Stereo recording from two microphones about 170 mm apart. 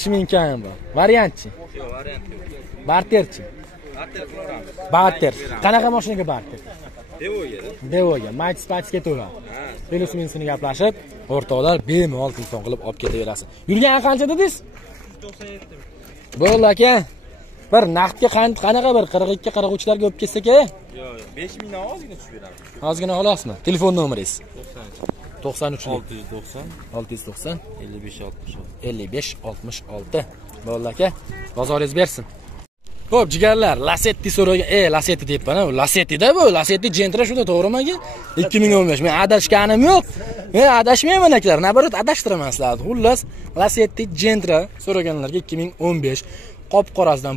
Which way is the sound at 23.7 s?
15° left (ahead or behind).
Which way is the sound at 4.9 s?
30° left (ahead or behind).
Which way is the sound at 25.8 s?
40° right (ahead or behind).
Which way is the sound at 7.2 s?
70° left (ahead or behind).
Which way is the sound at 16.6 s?
50° left (ahead or behind).